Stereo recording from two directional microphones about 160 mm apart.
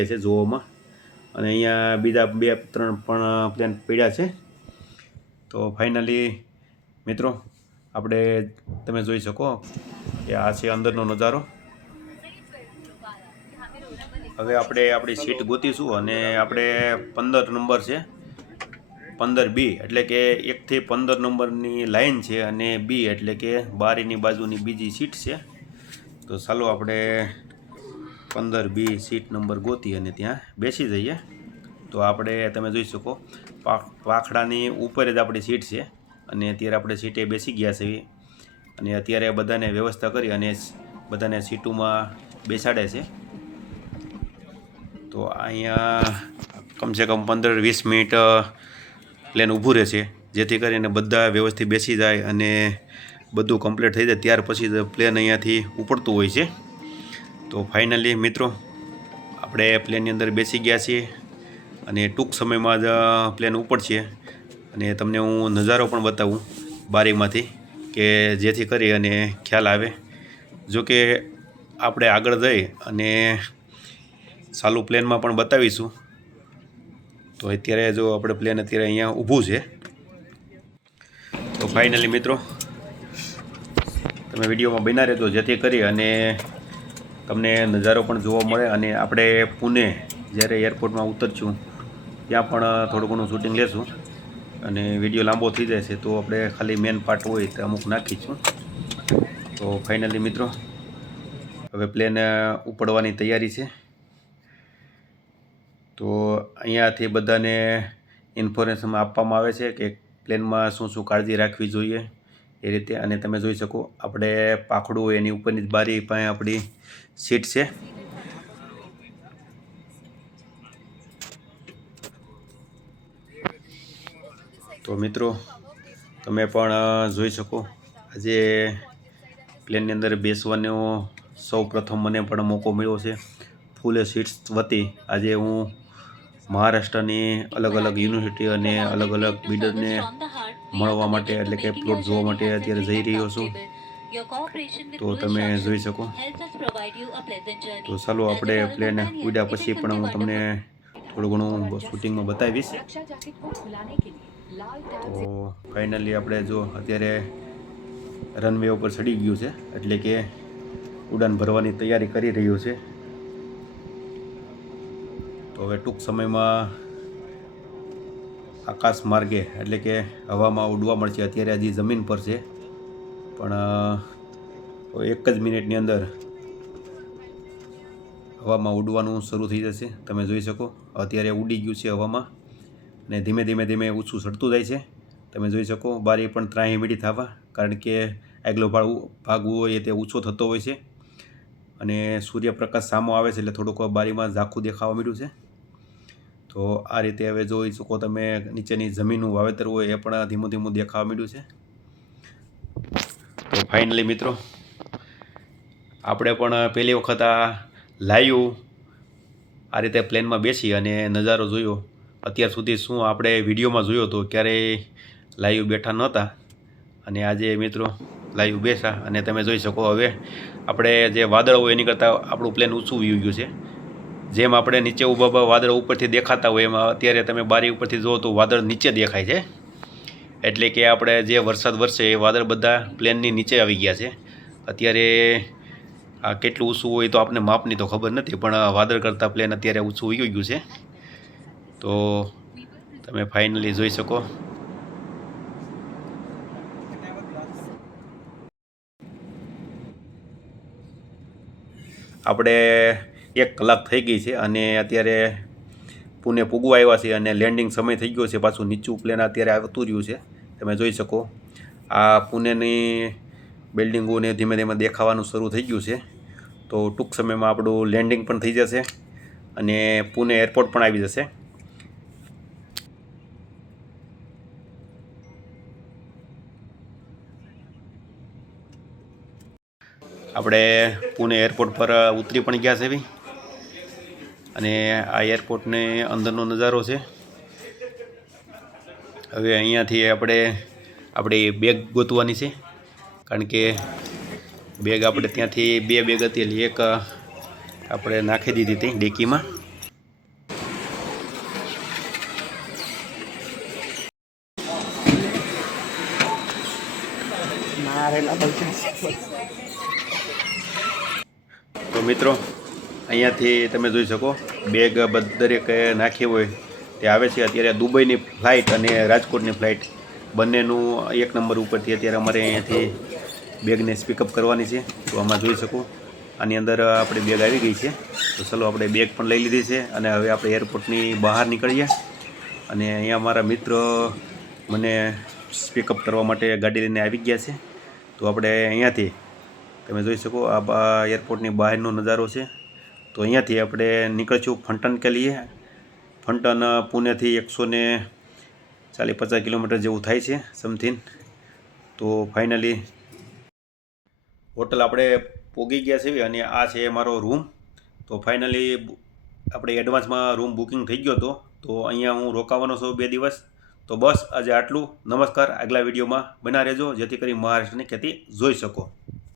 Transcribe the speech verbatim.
છે જોવામાં, અને અહીંયા બીજા બે ત્રણ પણ પ્લાન પડ્યા છે. તો ફાઇનલી મિત્રો આપણે તમે જોઈ શકો કે આ છે અંદરનો નજારો. હવે આપણે આપણી સીટ ગોતીશું અને આપણે પંદર નંબર છે, પંદર બી એટલે કે એકથી પંદર નંબરની લાઈન છે, અને બી એટલે કે બારીની બાજુની બીજી સીટ છે. તો ચાલો આપણે પંદર બી સીટ નંબર ગોતી અને ત્યાં બેસી જઈએ. તો આપણે તમે જોઈ શકો પાખડાની ઉપર જ આપણી સીટ છે, અને અત્યારે આપણે સીટે બેસી ગયા છીએ, અને અત્યારે બધાને વ્યવસ્થા કરી અને બધાને સીટોમાં બેસાડે છે. તો અહીંયા કમસે કમ પંદર વીસ મિનિટ પ્લેન ઊભું રહેશે, જેથી કરીને બધા વ્યવસ્થિત બેસી જાય અને બધું કમ્પ્લીટ થઈ જાય ત્યાર પછી પ્લેન અહીંયાથી ઉપડતું હોય છે. તો ફાઇનલી મિત્રો આપણે પ્લેનની અંદર બેસી ગયા છીએ, અને ટૂંક સમયમાં જ પ્લેન ઉપડશે, અને તમને હું નજારો પણ બતાવું બારીમાંથી, કે જેથી કરી અને ખ્યાલ આવે. જોકે આપણે આગળ જઈ અને ચાલુ પ્લેનમાં પણ બતાવીશું. તો અત્યારે જો આપણે પ્લેન અત્યારે અહીંયા ઊભું છે. તો ફાઇનલી મિત્રો તમે વિડીયોમાં બના રહેજો, જેથી કરી અને તમને નજારો પણ જોવા મળે, અને આપણે પુણે જ્યારે એરપોર્ટમાં ઉતરશું ત્યાં પણ થોડું ઘણું શૂટિંગ લેશું. અને વિડીયો લાંબો થઈ જાય છે તો આપણે ખાલી મેન પાર્ટ હોય તો અમુક નાખીશું. તો ફાઇનલી મિત્રો હવે પ્લેન ઉપડવાની તૈયારી છે. તો અહીંયાથી બધાને ઇન્ફોર્મેશન આપવામાં આવે છે કે પ્લેનમાં શું શું કાળજી રાખવી જોઈએ એ રીતે. અને તમે જોઈ શકો આપણે પાખડું એની ઉપરની જ બારી પાસે આપણી સીટ છે. તો મિત્રો તમે પણ જોઈ શકો આજે પ્લેનની અંદર બેસવાનો સૌ પ્રથમ મને પણ મોકો મળ્યો છે. ફૂલ સીટ્સ વતી આજે હું મહારાષ્ટ્રની અલગ અલગ યુનિવર્સિટી અને અલગ અલગ બિલ્ડરને મળવા માટે એટલે કે પ્લોટ જોવા માટે અત્યારે જઈ રહ્યો છું. તો તમે જોઈ શકો. તો ચાલો આપણે પ્લેન ઉડ્યા પછી પણ હું તમને થોડું ઘણું શૂટિંગમાં બતાવીશ. તો ફાઇનલી આપણે જો અત્યારે રનવે ઉપર ચડી ગયું છે, એટલે કે ઉડાન ભરવાની તૈયારી કરી રહ્યું છે. તો હવે ટૂંક સમયમાં આકાશ માર્ગે એટલે કે હવામાં ઉડવા મળશે. અત્યારે હજી જમીન પર છે, પણ એક જ મિનિટની અંદર હવામાં ઉડવાનું શરૂ થઈ જશે. તમે જોઈ શકો અત્યારે ઉડી ગયું છે હવામાં, અને ધીમે ધીમે ધીમે ઊંચું ચડતું જાય છે. તમે જોઈ શકો બારી પણ ત્રાહી મીડી થવા, કારણ કે આગલો ભાગ ભાગ હોય તે ઊંચો થતો હોય છે, અને સૂર્યપ્રકાશ સામો આવે છે એટલે થોડુંક બારીમાં ઝાંખું દેખાવા મળ્યું છે. તો આ રીતે હવે જોઈ શકો તમે નીચેની જમીનનું વાવેતર હોય એ પણ ધીમું ધીમું દેખાવા મળ્યું છે. તો ફાઇનલી મિત્રો આપણે પણ પહેલી વખત આ લાઈવ આ રીતે પ્લેનમાં બેસી અને નજારો જોયો. અત્યાર સુધી શું આપણે વિડીયોમાં જોયો તો ક્યારેય લાઈવ બેઠા નહોતા અને આજે મિત્રો લાઈવ બેસા અને તમે જોઈ શકો હવે આપણે જે વાદળ હોય એની કરતાં આપણું પ્લેન ઊંચું વ્યૂ ગયું છે. જેમ આપણે નીચે ઊભા ઊભા વાદળ ઉપરથી દેખાતા હોય એમાં અત્યારે તમે બારી ઉપરથી જુઓ તો વાદળ નીચે દેખાય છે. એટલે કે આપણે જે વરસાદ વરસે એ વાદળ બધા પ્લેનની નીચે આવી ગયા છે. અત્યારે આ કેટલું ઊંચું હોય તો આપણે માપની તો ખબર નથી, પણ વાદળ કરતાં પ્લેન અત્યારે ઊંચું ઉઈ ગયું છે. તો તમે ફાઇનલી જોઈ શકો. આપણે એક કલાક થઈ ગઈ છે અને અત્યારે પુણે પૂગવા આવ્યા છે અને લેન્ડિંગ સમય થઈ ગયો છે. પાછું નીચું પ્લેન અત્યારે આવતું રહ્યું છે. તમે જોઈ શકો આ પુણેની બિલ્ડિંગોને ધીમે ધીમે દેખાવાનું શરૂ થઈ ગયું છે. તો ટૂંક સમયમાં આપણું લેન્ડિંગ પણ થઈ જશે અને પુણે એરપોર્ટ પણ આવી જશે. આપણે પુણે એરપોર્ટ પર ઉતરી પણ ગયા છે અને આ એરપોર્ટને અંદરનો નજારો છે. હવે અહીંયાથી આપણે આપણી બેગ ગોતવાની છે, કારણ કે બેગ આપણે ત્યાંથી બે બેગ હતી એટલે એક આપણે નાખી દીધી હતી ડેકીમાં. તો મિત્રો અહીંયાથી તમે જોઈ શકો બેગ દરેકે નાખી હોય તે આવે છે. અત્યારે દુબઈની ફ્લાઇટ અને રાજકોટની ફ્લાઇટ બંનેનું એક નંબર ઉપરથી અત્યારે અમારે અહીંયાથી બેગને સ્પીકઅપ કરવાની છે. તો આમાં જોઈ શકો આની અંદર આપણી બેગ આવી ગઈ છે. તો ચલો આપણે બેગ પણ લઈ લીધી છે અને હવે આપણે એરપોર્ટની બહાર નીકળીએ. અને અહીંયા મારા મિત્ર મને સ્પીકઅપ કરવા માટે ગાડી લઈને આવી ગયા છે. તો આપણે અહીંયાથી તમે જોઈ શકો આ એરપોર્ટની બહારનો નજારો છે. તો અહીંયાથી આપણે નીકળીશું ફંટન કે લીએ. ફંટન પુણેથી એકસો ને ચાલીસ પચાસ કિલોમીટર જેવું થાય છે સમથિંગ. તો ફાઇનલી હોટલ આપણે પોગી ગયા છે અને આ છે મારો રૂમ. તો ફાઇનલી આપણે એડવાન્સમાં રૂમ બુકિંગ થઈ ગયો હતો. તો અહીંયા હું રોકાવાનો છું બે દિવસ. તો બસ આજે આટલું. નમસ્કાર. આગલા વિડીયોમાં બના રહેજો જેથી કરી મહારાષ્ટ્રની ખેતી જોઈ શકો.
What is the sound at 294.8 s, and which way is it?
Speech, centre (ahead or behind).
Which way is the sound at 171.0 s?
30° left (ahead or behind).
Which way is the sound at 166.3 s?
25° left (ahead or behind).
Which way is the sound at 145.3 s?
15° left (ahead or behind).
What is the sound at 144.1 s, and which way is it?
Speech, 20° right (ahead or behind).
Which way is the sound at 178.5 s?
30° left (ahead or behind).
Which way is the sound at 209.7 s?
5° left (ahead or behind).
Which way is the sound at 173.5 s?
30° left (ahead or behind).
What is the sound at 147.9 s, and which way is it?
Speech, 15° left (ahead or behind).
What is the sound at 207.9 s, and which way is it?
Speech, 5° left (ahead or behind).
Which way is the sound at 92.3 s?
15° left (ahead or behind).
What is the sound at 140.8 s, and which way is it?
Speech, 20° left (ahead or behind).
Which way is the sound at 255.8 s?
Centre (ahead or behind).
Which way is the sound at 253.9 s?
Centre (ahead or behind).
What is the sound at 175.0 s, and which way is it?
Speech, 25° left (ahead or behind).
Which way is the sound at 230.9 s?
10° left (ahead or behind).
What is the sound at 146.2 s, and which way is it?
Speech, 35° right (ahead or behind).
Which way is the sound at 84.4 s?
10° left (ahead or behind).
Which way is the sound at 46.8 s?
5° right (ahead or behind).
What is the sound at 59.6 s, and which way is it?
Speech, centre (ahead or behind).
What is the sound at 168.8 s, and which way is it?
Speech, 30° left (ahead or behind).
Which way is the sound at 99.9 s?
10° left (ahead or behind).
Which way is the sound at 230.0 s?
10° left (ahead or behind).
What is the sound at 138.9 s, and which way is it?
Speech, 20° left (ahead or behind).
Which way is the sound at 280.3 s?
5° right (ahead or behind).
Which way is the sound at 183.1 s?
25° left (ahead or behind).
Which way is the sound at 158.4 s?
30° left (ahead or behind).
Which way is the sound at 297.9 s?
10° right (ahead or behind).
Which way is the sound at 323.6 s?
15° left (ahead or behind).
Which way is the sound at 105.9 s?
15° left (ahead or behind).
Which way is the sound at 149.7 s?
10° left (ahead or behind).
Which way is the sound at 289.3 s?
10° left (ahead or behind).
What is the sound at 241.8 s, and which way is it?
Speech, 5° left (ahead or behind).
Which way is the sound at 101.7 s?
10° left (ahead or behind).